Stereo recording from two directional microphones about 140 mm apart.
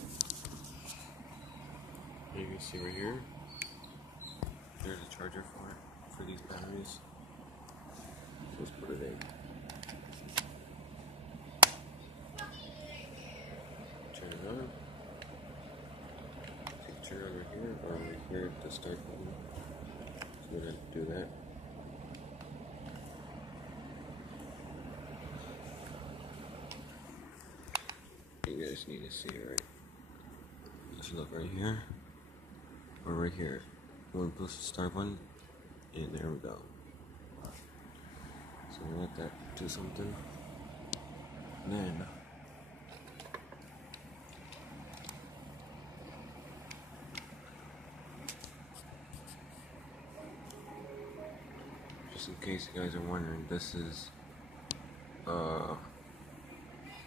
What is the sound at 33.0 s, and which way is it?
Speech, 35° left (ahead or behind).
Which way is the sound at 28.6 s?
15° left (ahead or behind).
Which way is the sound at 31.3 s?
40° left (ahead or behind).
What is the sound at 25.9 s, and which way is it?
Boat, 40° right (ahead or behind).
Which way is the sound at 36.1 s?
35° left (ahead or behind).